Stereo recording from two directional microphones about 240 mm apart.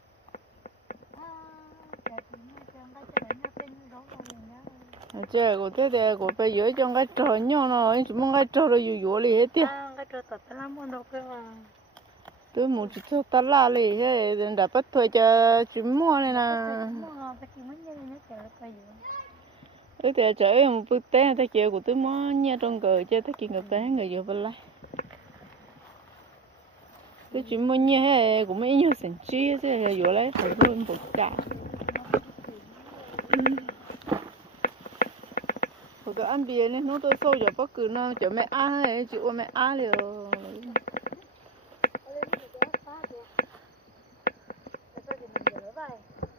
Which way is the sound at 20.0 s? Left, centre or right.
Right.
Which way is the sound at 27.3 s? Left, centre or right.
Right.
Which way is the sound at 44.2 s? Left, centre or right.
Left.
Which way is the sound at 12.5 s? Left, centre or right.
Centre.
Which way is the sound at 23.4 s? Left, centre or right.
Right.